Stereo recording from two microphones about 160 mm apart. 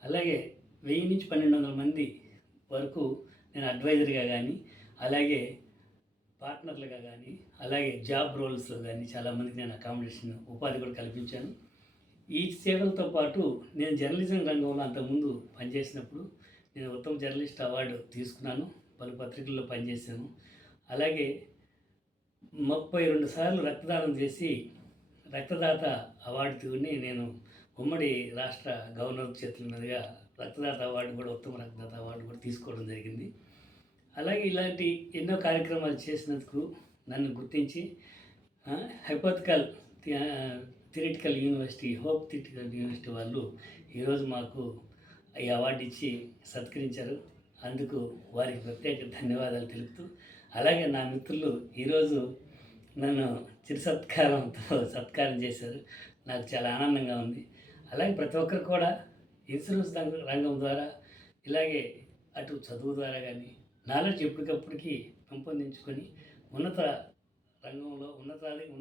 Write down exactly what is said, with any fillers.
అలాగే వెయ్యి నుంచి పన్నెండు వందల మంది వరకు నేను అడ్వైజర్గా కానీ, అలాగే పార్ట్నర్లుగా కానీ, అలాగే జాబ్ రోల్స్లో కానీ చాలామందికి నేను అకామిడేషన్ ఉపాధి కూడా కల్పించాను. ఈ సేవలతో పాటు నేను జర్నలిజం రంగంలో అంతకుముందు పనిచేసినప్పుడు నేను ఉత్తమ జర్నలిస్ట్ అవార్డు తీసుకున్నాను, పలు పత్రికల్లో పనిచేశాను. అలాగే ముప్పై రెండు సార్లు రక్తదానం చేసి రక్తదాత అవార్డుని నేను ఉమ్మడి రాష్ట్ర గవర్నర్ చేతుల మీదుగా రక్తదాత అవార్డు కూడా ఉత్తమ రక్తదాత అవార్డు కూడా తీసుకోవడం జరిగింది. అలాగే ఇలాంటి ఎన్నో కార్యక్రమాలు చేసినందుకు నన్ను గుర్తించి హైపోథికల్ theoretical university hope theoretical university వాళ్ళు ఈరోజు మాకు ఈ అవార్డు ఇచ్చి సత్కరించారు. అందుకు వారికి ప్రత్యేక ధన్యవాదాలు తెలుపుతూ, అలాగే నా మిత్రులు ఈరోజు నన్ను చిరు సత్కారంతో సత్కారం చేశారు. నాకు చాలా ఆనందంగా ఉంది. అలాగే ప్రతి ఒక్కరు కూడా ఇన్సూరెన్స్ రంగం ద్వారా, ఇలాగే అటు చదువు ద్వారా కానీ నాలెడ్జ్ ఎప్పటికప్పటికి పెంపొందించుకొని ఉన్నత రంగంలో ఉన్నత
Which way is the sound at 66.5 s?
15° left (ahead or behind).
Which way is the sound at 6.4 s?
15° left (ahead or behind).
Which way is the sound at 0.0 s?
15° left (ahead or behind).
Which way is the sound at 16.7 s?
20° left (ahead or behind).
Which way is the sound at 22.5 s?
15° left (ahead or behind).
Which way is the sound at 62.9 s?
20° left (ahead or behind).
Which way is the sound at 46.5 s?
15° left (ahead or behind).